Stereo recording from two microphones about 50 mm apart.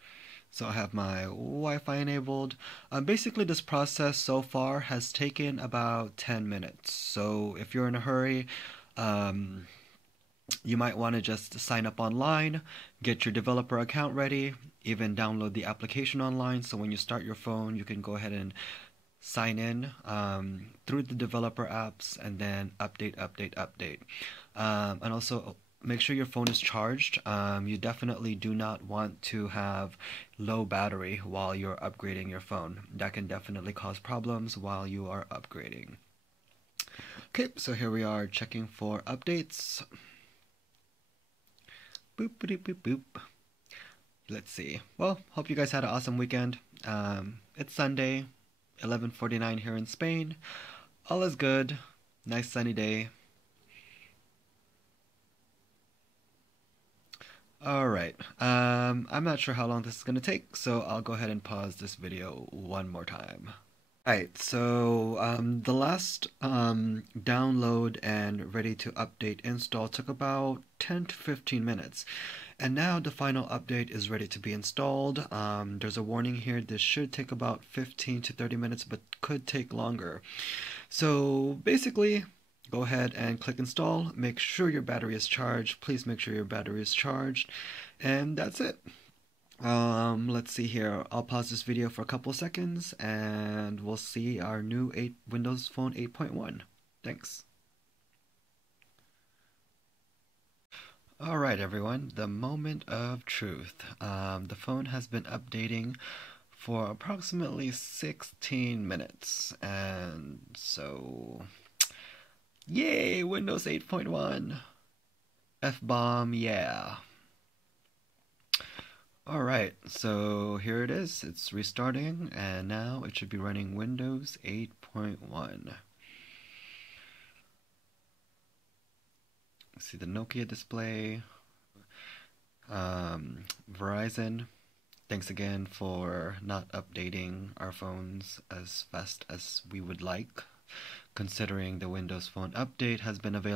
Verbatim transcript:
So I have my Wi-Fi enabled. Um, basically this process so far has taken about ten minutes. So if you're in a hurry, um, you might want to just sign up online, get your developer account ready, even download the application online. So when you start your phone, you can go ahead and sign in um, through the developer apps and then update, update, update. Um, and also make sure your phone is charged. Um, you definitely do not want to have low battery while you're upgrading your phone. That can definitely cause problems while you are upgrading. Okay, so here we are checking for updates. Boop, boop, boop, boop. Let's see. Well, hope you guys had an awesome weekend. Um, it's Sunday, eleven forty-nine here in Spain. All is good. Nice sunny day. Alright, um, I'm not sure how long this is going to take, so I'll go ahead and pause this video one more time. Alright, so um, the last um, download and ready to update install took about ten to fifteen minutes. And now the final update is ready to be installed. Um, there's a warning here, this should take about fifteen to thirty minutes, but could take longer. So basically, go ahead and click install, make sure your battery is charged, please make sure your battery is charged, and that's it. Um, let's see here, I'll pause this video for a couple seconds and we'll see our new eight Windows Phone eight point one. Thanks. Alright everyone, the moment of truth. Um, the phone has been updating for approximately sixteen minutes, and so yay, Windows eight point one. F-bomb, yeah. Alright, so here it is. It's restarting, and now it should be running Windows eight point one. See the Nokia display. Um, Verizon, thanks again for not updating our phones as fast as we would like, considering the Windows Phone update has been available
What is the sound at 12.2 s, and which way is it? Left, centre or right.
Speech, left.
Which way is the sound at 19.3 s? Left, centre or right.
Left.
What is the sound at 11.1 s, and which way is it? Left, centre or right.
Speech, left.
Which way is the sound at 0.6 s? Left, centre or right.
Left.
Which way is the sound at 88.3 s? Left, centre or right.
Left.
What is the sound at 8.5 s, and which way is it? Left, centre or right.
Speech, left.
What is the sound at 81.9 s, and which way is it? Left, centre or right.
Speech, left.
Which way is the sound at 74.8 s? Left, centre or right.
Left.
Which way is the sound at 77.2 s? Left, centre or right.
Left.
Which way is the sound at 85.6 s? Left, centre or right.
Left.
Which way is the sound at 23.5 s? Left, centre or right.
Left.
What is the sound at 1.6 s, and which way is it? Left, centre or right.
Speech, left.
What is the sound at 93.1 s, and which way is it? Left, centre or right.
Speech, left.